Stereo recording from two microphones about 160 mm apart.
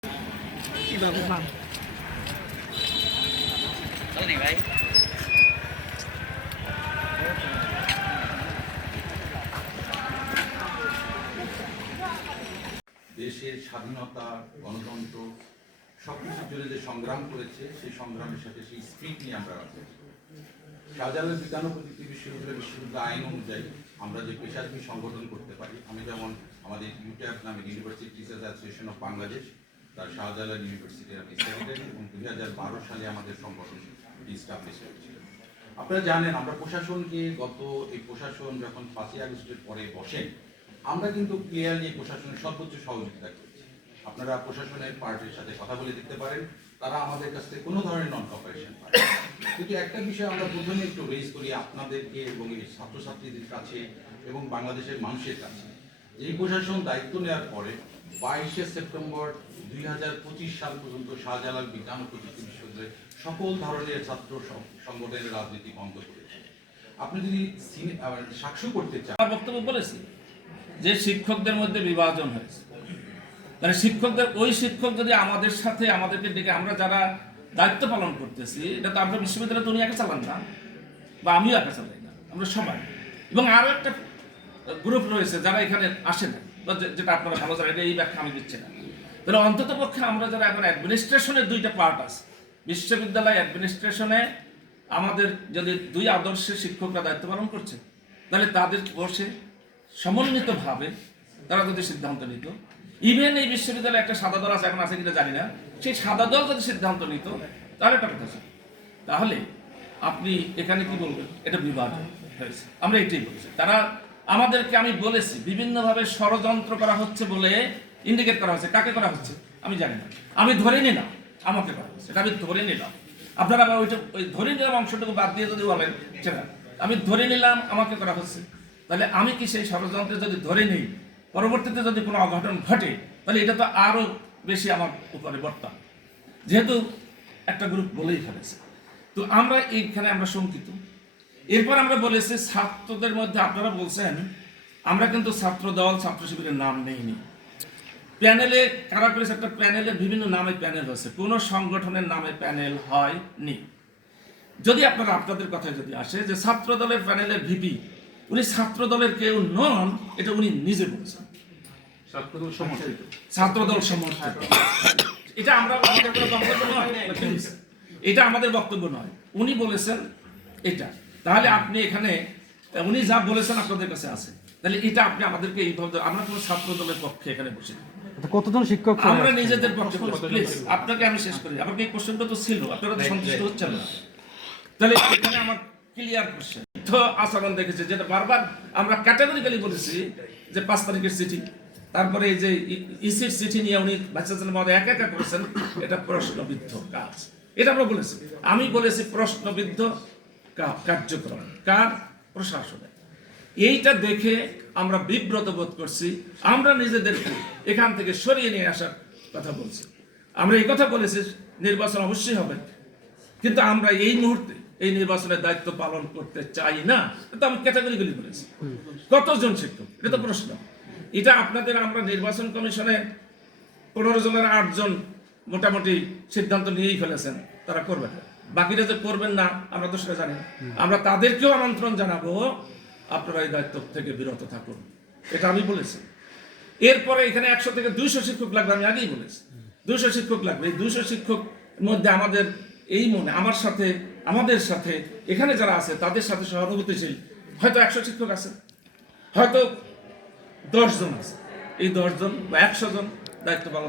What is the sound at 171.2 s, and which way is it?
Speech, 30° right (ahead or behind).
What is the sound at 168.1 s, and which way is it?
Speech, 35° right (ahead or behind).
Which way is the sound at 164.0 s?
35° right (ahead or behind).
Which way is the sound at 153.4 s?
40° right (ahead or behind).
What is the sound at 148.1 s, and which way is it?
A man's voice, 35° right (ahead or behind).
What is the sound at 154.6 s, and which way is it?
A man's voice, 35° right (ahead or behind).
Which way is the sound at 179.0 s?
35° right (ahead or behind).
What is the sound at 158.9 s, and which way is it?
A man's voice, 35° right (ahead or behind).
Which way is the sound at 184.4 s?
40° right (ahead or behind).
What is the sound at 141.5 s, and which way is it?
A man's voice, 35° right (ahead or behind).